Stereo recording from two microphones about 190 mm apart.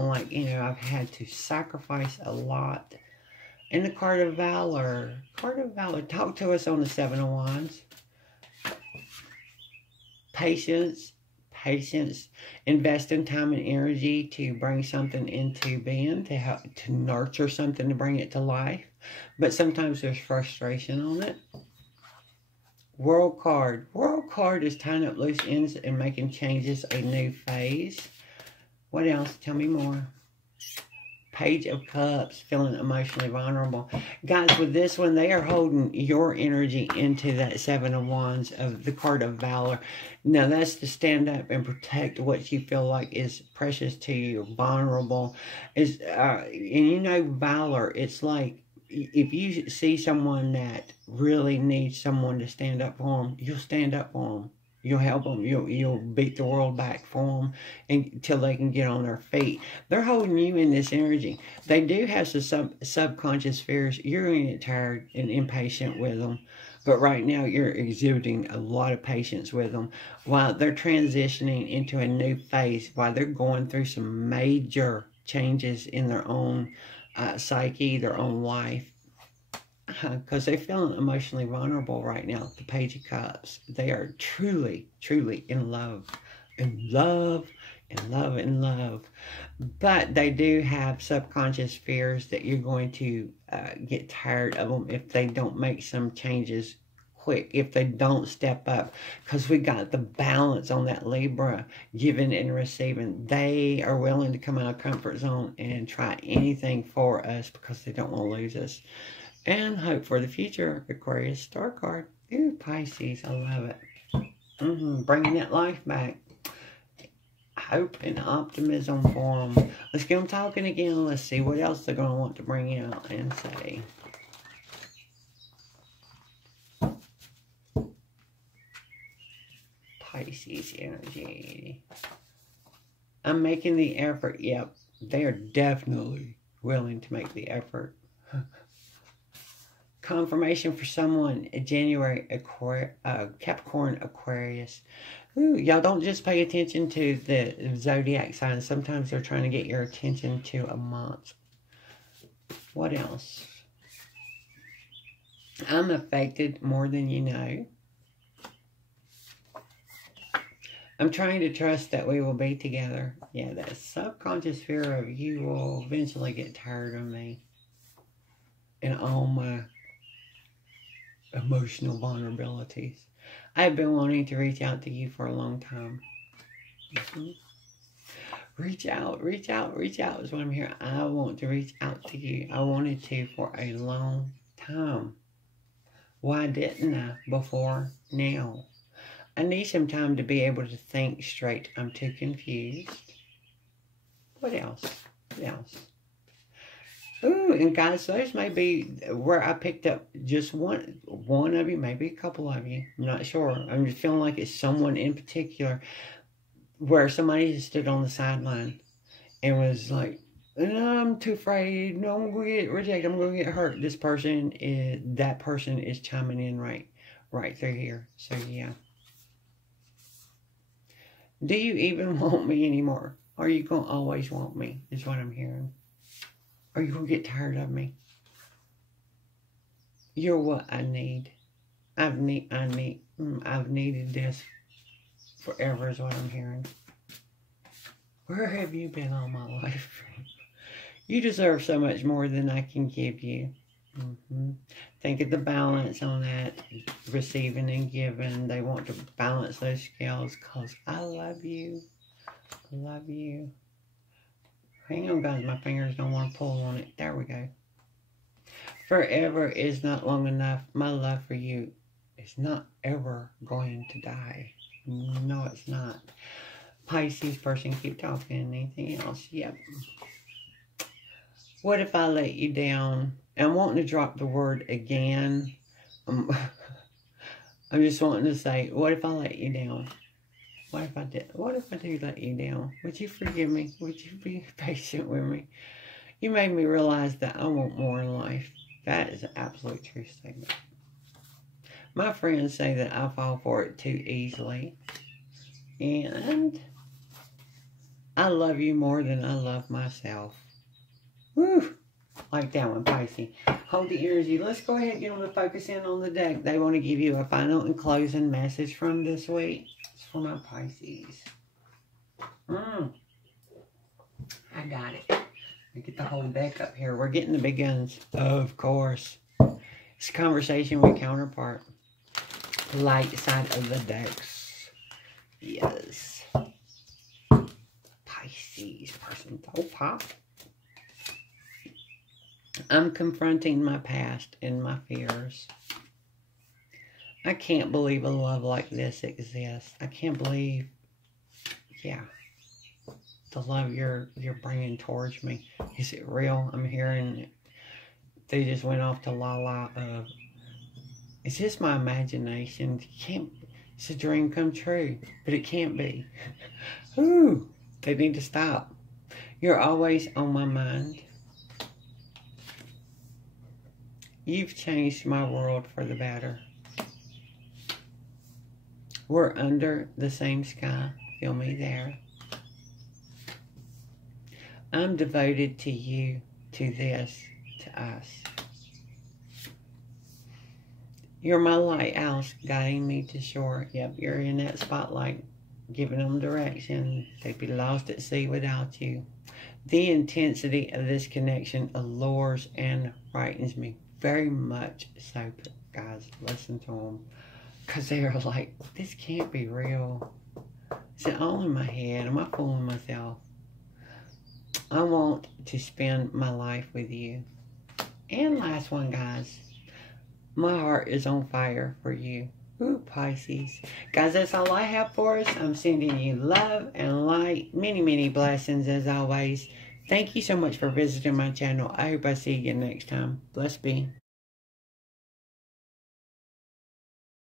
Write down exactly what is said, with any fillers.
Like, you know, I've had to sacrifice a lot. And the Card of Valor. Card of Valor. Talk to us on the Seven of Wands. Patience. Patience. Invest in time and energy to bring something into being. To help, to nurture something, to bring it to life. But sometimes there's frustration on it. World card. World card is tying up loose ends and making changes, a new phase. What else? Tell me more. Page of Cups, feeling emotionally vulnerable. Guys, with this one, they are holding your energy into that Seven of Wands of the Card of Valor. Now, that's to stand up and protect what you feel like is precious to you, vulnerable. Is uh, and you know, Valor, it's like, if you see someone that really needs someone to stand up for them, you'll stand up for them. You'll help them. You'll, you'll beat the world back for them until they can get on their feet. They're holding you in this energy. They do have some sub, subconscious fears. You're going to get tired and impatient with them. But right now, you're exhibiting a lot of patience with them while they're transitioning into a new phase, while they're going through some major changes in their own uh, psyche, their own life. Because they're feeling emotionally vulnerable right now. The Page of Cups. They are truly, truly in love. In love, in love, in love. But they do have subconscious fears that you're going to uh, get tired of them if they don't make some changes quick. If they don't step up. Because we got the balance on that Libra. Giving and receiving. They are willing to come out of comfort zone and try anything for us because they don't want to lose us. And hope for the future. Aquarius star card. Ooh, Pisces. I love it. Mm-hmm. Bringing that life back. Hope and optimism for them. Let's get them talking again. Let's see what else they're going to want to bring out and say. Pisces energy. I'm making the effort. Yep. They are definitely willing to make the effort. Confirmation for someone in January, Aquari uh, Capricorn, Aquarius. Y'all don't just pay attention to the zodiac signs. Sometimes they're trying to get your attention to a month. What else? I'm affected more than you know. I'm trying to trust that we will be together. Yeah, that subconscious fear of you will eventually get tired of me. And all my emotional vulnerabilities. I've been wanting to reach out to you for a long time. Mm-hmm. Reach out, reach out, reach out is what I'm hearing. I want to reach out to you. I wanted to for a long time. Why didn't I before now? I need some time to be able to think straight. I'm too confused. What else? What else? Ooh, and guys, those may be where I picked up just one one of you, maybe a couple of you. I'm not sure. I'm just feeling like it's someone in particular where somebody just stood on the sideline and was like, no, I'm too afraid. No, I'm going to get rejected. I'm going to get hurt. This person is, that person is chiming in right, right through here. So, yeah. Do you even want me anymore? Or are you going to always want me, is what I'm hearing. Are you going to get tired of me? You're what I need. I've need. I need. I've needed this forever. Is what I'm hearing. Where have you been all my life? You deserve so much more than I can give you. Mm-hmm. Think of the balance on that, receiving and giving. They want to balance those scales because I love you. I love you. Hang on, guys. My fingers don't want to pull on it. There we go. Forever is not long enough. My love for you is not ever going to die. No, it's not. Pisces person, keep talking. Anything else? Yep. What if I let you down? I'm wanting to drop the word again. Um, I'm just wanting to say, what if I let you down? What if I did? What if I do let you down? Would you forgive me? Would you be patient with me? You made me realize that I want more in life. That is an absolute true statement. My friends say that I fall for it too easily. And I love you more than I love myself. Woo! Like that one, Pisces. Hold the energy. Let's go ahead and get them to focus in on the deck. They want to give you a final and closing message from this week. It's for my Pisces. Mm. I got it. We get the whole deck up here. We're getting the big guns. Of course. It's a conversation with counterpart. Light side of the decks. Yes. Pisces person. Oh, pop. I'm confronting my past and my fears. I can't believe a love like this exists. I can't believe, yeah, the love you're you're bringing towards me. Is it real? I'm hearing it. They just went off to la la of, is this my imagination? It can't, it's a dream come true, but it can't be. Ooh, they need to stop. You're always on my mind. You've changed my world for the better. We're under the same sky. Feel me there. I'm devoted to you, to this, to us. You're my lighthouse, guiding me to shore. Yep, you're in that spotlight, giving them direction. They'd be lost at sea without you. The intensity of this connection allures and frightens me. Very much so, guys. Listen to them. Because they're like, this can't be real. Is it all in my head? Am I fooling myself? I want to spend my life with you. And last one, guys. My heart is on fire for you. Ooh, Pisces. Guys, that's all I have for us. I'm sending you love and light. Many, many blessings as always. Thank you so much for visiting my channel. I hope I see you again next time. Bless be.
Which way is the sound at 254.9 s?
45° left (ahead or behind).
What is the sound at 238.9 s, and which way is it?
Speech, 40° left (ahead or behind).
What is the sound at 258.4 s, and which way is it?
Speech, 45° left (ahead or behind).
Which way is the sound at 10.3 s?
40° left (ahead or behind).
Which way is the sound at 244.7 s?
45° left (ahead or behind).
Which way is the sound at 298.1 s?
40° left (ahead or behind).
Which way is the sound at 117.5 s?
45° left (ahead or behind).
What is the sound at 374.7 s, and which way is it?
Speech, 40° left (ahead or behind).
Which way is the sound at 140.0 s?
40° left (ahead or behind).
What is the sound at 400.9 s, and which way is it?
Speech, 40° left (ahead or behind).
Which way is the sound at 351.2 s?
40° left (ahead or behind).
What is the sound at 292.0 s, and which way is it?
Speech, 40° left (ahead or behind).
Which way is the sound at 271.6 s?
40° left (ahead or behind).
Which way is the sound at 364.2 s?
40° left (ahead or behind).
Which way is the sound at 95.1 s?
40° left (ahead or behind).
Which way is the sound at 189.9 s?
40° left (ahead or behind).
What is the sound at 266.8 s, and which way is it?
Speech, 45° left (ahead or behind).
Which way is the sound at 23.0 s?
40° left (ahead or behind).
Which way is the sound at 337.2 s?
40° left (ahead or behind).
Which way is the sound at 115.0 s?
45° left (ahead or behind).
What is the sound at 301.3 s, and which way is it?
Speech, 40° left (ahead or behind).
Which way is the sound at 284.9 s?
40° left (ahead or behind).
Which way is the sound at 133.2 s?
45° left (ahead or behind).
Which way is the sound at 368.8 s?
40° left (ahead or behind).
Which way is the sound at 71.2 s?
40° left (ahead or behind).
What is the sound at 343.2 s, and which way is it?
Speech, 40° left (ahead or behind).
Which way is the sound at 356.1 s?
40° left (ahead or behind).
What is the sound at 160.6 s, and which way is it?
Speech, 40° left (ahead or behind).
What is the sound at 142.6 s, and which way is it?
Speech, 40° left (ahead or behind).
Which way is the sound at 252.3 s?
5° left (ahead or behind).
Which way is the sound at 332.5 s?
40° left (ahead or behind).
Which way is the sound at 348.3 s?
40° left (ahead or behind).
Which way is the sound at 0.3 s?
45° left (ahead or behind).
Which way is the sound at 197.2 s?
45° left (ahead or behind).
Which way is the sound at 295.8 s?
45° left (ahead or behind).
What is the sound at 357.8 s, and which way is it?
Speech, 40° left (ahead or behind).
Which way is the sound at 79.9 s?
40° left (ahead or behind).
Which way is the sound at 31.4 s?
40° left (ahead or behind).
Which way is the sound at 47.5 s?
40° left (ahead or behind).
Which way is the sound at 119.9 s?
40° left (ahead or behind).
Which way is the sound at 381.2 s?
40° left (ahead or behind).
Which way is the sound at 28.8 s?
45° left (ahead or behind).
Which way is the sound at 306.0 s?
45° left (ahead or behind).